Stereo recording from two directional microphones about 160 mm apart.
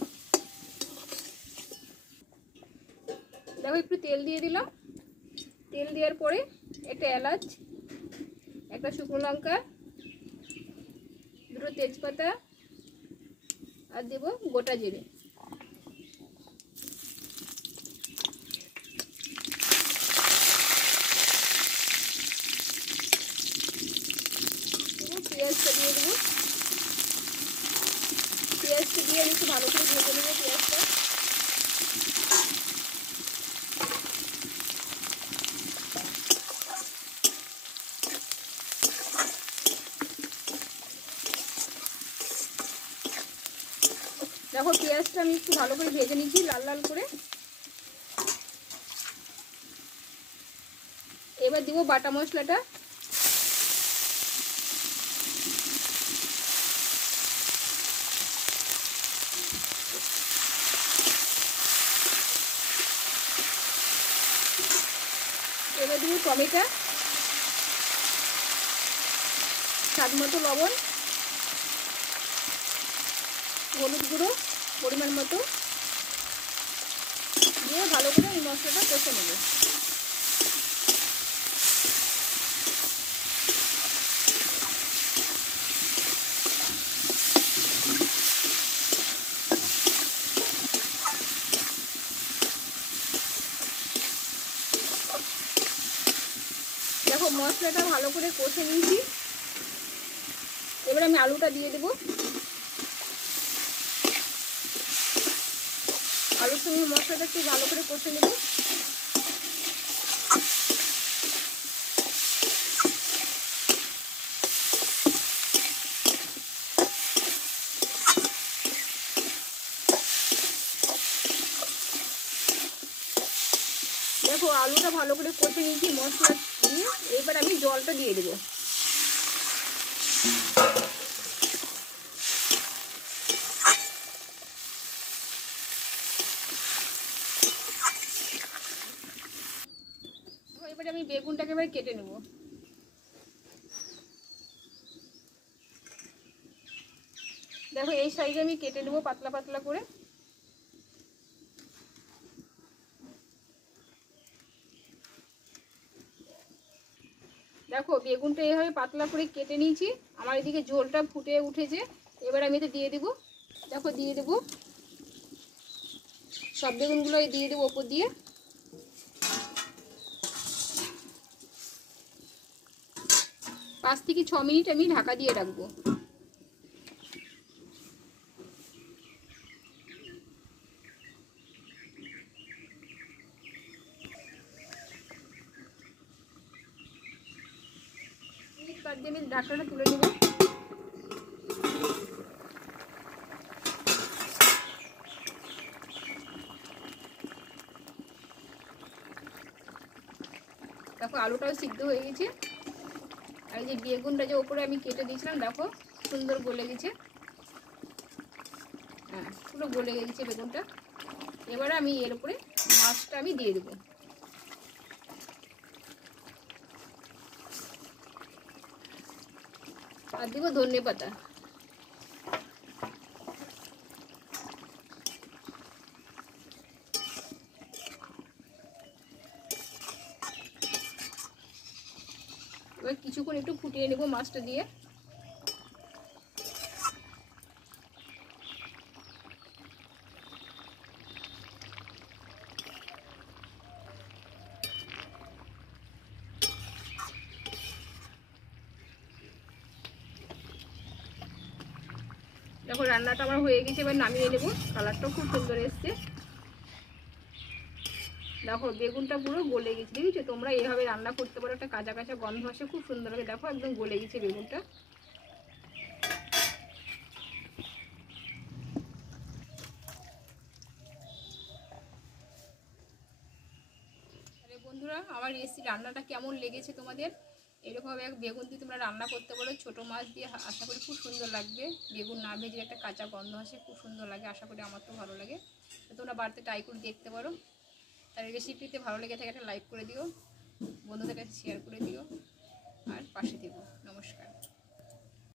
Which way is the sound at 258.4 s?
10° left (ahead or behind).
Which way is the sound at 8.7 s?
20° left (ahead or behind).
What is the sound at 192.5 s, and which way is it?
Boiling, 10° right (ahead or behind).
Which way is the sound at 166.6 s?
30° left (ahead or behind).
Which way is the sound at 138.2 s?
Centre (ahead or behind).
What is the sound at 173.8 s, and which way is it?
A woman's voice, 30° left (ahead or behind).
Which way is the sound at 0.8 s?
Centre (ahead or behind).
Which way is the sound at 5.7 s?
15° left (ahead or behind).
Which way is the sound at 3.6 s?
25° left (ahead or behind).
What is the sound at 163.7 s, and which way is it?
Speech, 30° left (ahead or behind).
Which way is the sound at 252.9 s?
5° left (ahead or behind).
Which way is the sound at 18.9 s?
5° right (ahead or behind).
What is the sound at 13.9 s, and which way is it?
Speech, 25° left (ahead or behind).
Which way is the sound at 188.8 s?
20° left (ahead or behind).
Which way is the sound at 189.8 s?
15° right (ahead or behind).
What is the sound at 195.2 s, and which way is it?
Bird, 10° right (ahead or behind).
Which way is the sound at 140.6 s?
Centre (ahead or behind).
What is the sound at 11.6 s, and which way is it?
Speech, 20° left (ahead or behind).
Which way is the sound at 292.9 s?
5° right (ahead or behind).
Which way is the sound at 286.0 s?
5° right (ahead or behind).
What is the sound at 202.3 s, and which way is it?
Music, 5° right (ahead or behind).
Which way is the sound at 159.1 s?
Centre (ahead or behind).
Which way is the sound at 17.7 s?
10° right (ahead or behind).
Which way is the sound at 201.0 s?
20° left (ahead or behind).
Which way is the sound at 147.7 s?
Centre (ahead or behind).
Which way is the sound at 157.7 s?
5° right (ahead or behind).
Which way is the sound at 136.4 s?
Centre (ahead or behind).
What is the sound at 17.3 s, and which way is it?
Water, 5° right (ahead or behind).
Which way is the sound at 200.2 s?
10° right (ahead or behind).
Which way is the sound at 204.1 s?
20° left (ahead or behind).